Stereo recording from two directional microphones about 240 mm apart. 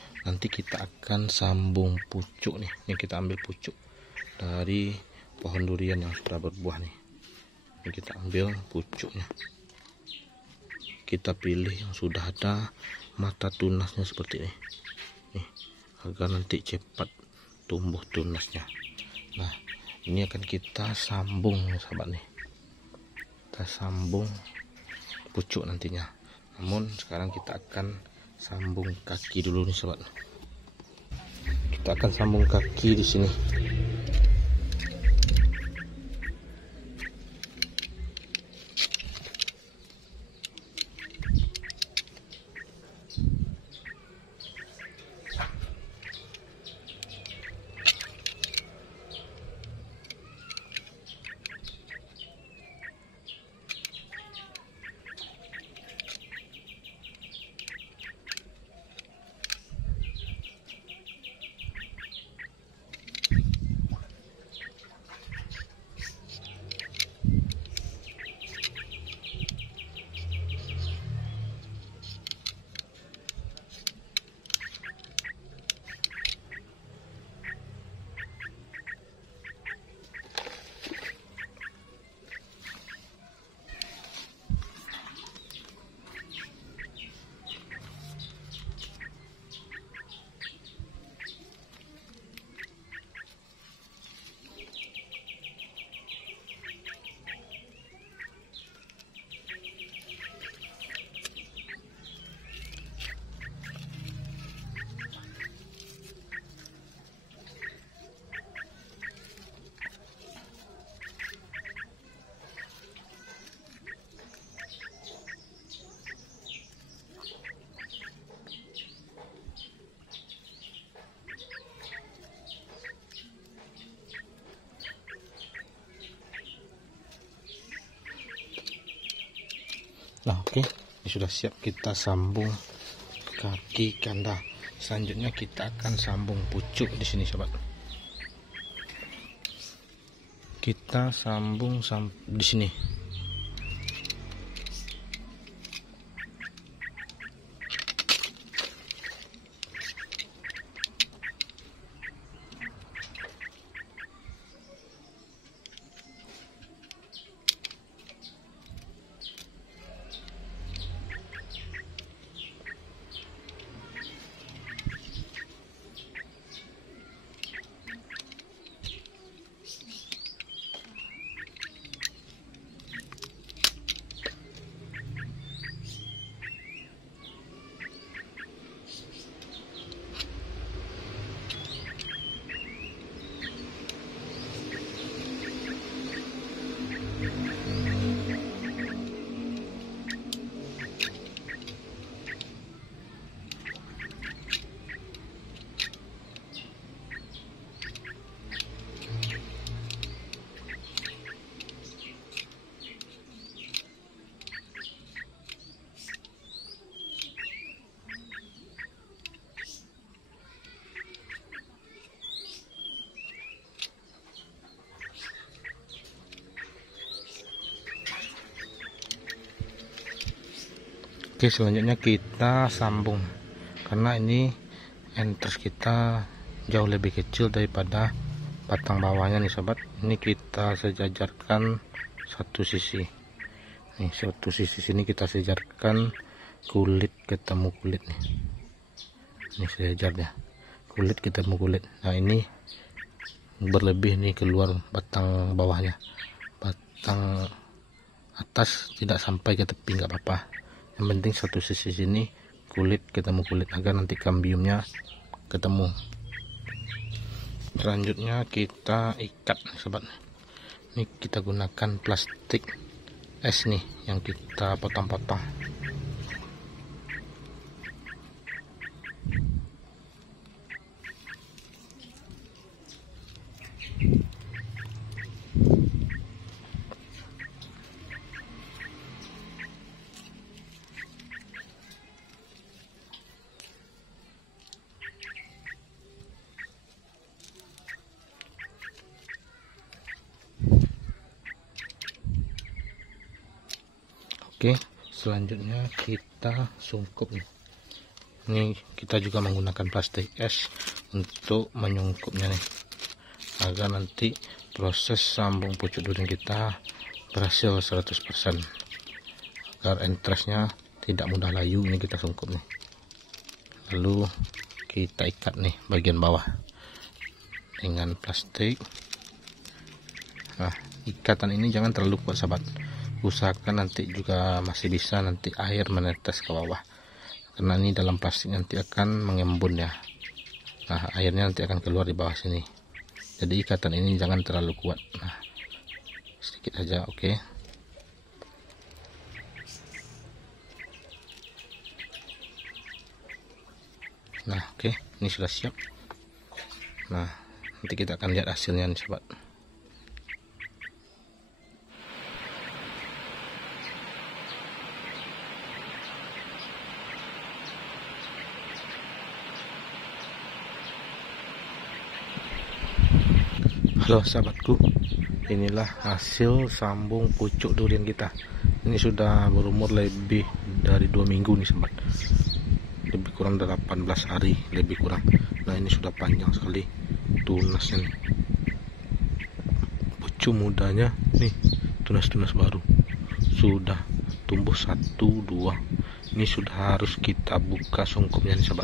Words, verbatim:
Nanti kita akan sambung pucuk nih. Ini kita ambil pucuk dari pohon durian yang sudah berbuah nih. Ini kita ambil pucuknya. Kita pilih yang sudah ada mata tunasnya seperti ini. Nih, agar nanti cepat tumbuh tunasnya. Nah, ini akan kita sambung sahabat nih. Kita sambung pucuk nantinya. Namun sekarang kita akan sambung kaki dulu nih sahabat. Kita akan sambung kaki di sini. Nah, oke, ini sudah siap kita sambung kaki ganda. Selanjutnya kita akan sambung pucuk di sini, sobat. Kita sambung sam di sini. Oke, selanjutnya kita sambung karena ini entres kita jauh lebih kecil daripada batang bawahnya nih sobat. Ini kita sejajarkan satu sisi nih, satu sisi sini kita sejajarkan kulit ketemu kulit nih, ini sejajarnya kulit ketemu kulit. Nah ini berlebih nih keluar batang bawahnya, batang atas tidak sampai ke tepi nggak apa-apa, yang penting satu sisi sini kulit ketemu kulit agar nanti kambiumnya ketemu. Selanjutnya kita ikat sobat. Ini kita gunakan plastik es nih yang kita potong-potong. Oke, selanjutnya kita sungkup nih. Ini kita juga menggunakan plastik es untuk menyungkupnya nih, agar nanti proses sambung pucuk durian kita berhasil seratus persen, agar entresnya tidak mudah layu. Ini kita sungkup nih, lalu kita ikat nih bagian bawah dengan plastik. Nah, ikatan ini jangan terlalu kuat sahabat, usahakan nanti juga masih bisa nanti air menetes ke bawah, karena ini dalam plastik nanti akan mengembun ya. Nah, airnya nanti akan keluar di bawah sini, jadi ikatan ini jangan terlalu kuat. Nah, sedikit aja. Oke, nah oke, ini sudah siap. Nah, nanti kita akan lihat hasilnya nih sobat. Halo sahabatku, inilah hasil sambung pucuk durian kita. Ini sudah berumur lebih dari dua minggu nih sobat, lebih kurang delapan belas hari lebih kurang. Nah, ini sudah panjang sekali tunasnya nih, pucuk mudanya nih, tunas-tunas baru sudah tumbuh satu dua. Ini sudah harus kita buka sungkupnya nih sobat.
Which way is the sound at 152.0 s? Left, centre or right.
Centre.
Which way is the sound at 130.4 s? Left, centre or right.
Centre.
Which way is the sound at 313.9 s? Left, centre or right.
Centre.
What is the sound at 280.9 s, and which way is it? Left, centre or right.
Fowl, centre.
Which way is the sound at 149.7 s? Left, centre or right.
Centre.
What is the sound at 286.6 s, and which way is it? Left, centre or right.
Fowl, centre.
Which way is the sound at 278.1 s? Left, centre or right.
Centre.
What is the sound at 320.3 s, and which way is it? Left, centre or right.
Speech, centre.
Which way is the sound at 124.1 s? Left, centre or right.
Centre.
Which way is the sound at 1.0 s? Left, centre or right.
Right.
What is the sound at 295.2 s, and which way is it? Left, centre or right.
Speech, right.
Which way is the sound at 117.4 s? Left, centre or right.
Centre.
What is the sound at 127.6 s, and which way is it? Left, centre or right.
Bird, centre.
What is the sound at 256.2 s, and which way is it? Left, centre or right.
Fowl, centre.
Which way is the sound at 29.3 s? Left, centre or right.
Right.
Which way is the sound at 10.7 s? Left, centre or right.
Centre.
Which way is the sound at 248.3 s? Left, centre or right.
Centre.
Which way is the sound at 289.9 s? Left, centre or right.
Centre.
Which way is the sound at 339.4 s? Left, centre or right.
Centre.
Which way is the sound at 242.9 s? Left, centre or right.
Centre.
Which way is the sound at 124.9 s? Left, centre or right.
Centre.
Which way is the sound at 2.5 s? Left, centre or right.
Centre.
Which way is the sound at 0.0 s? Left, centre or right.
Centre.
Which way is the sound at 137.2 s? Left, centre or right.
Centre.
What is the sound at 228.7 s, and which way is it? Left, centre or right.
Speech, centre.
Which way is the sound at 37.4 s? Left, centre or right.
Centre.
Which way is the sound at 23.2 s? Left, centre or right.
Centre.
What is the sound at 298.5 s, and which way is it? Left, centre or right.
Speech, centre.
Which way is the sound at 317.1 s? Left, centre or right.
Centre.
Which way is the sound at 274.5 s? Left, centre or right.
Centre.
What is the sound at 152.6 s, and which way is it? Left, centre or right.
Fowl, centre.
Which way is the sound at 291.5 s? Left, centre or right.
Centre.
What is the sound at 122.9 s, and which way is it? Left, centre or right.
Bird, centre.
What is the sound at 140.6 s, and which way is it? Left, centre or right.
Speech, centre.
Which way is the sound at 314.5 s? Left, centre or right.
Centre.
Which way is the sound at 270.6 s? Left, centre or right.
Centre.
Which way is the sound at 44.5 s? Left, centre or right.
Centre.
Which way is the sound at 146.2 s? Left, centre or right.
Centre.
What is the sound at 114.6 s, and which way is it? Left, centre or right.
Bird, centre.